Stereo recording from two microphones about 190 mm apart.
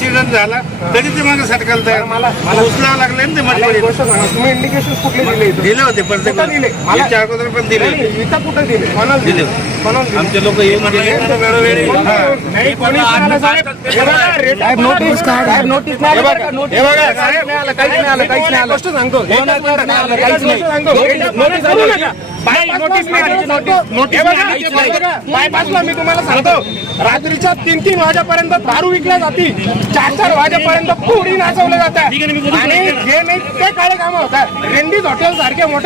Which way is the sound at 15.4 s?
15° right (ahead or behind).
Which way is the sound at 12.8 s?
5° right (ahead or behind).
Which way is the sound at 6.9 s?
Centre (ahead or behind).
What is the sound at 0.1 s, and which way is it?
Vehicle, centre (ahead or behind).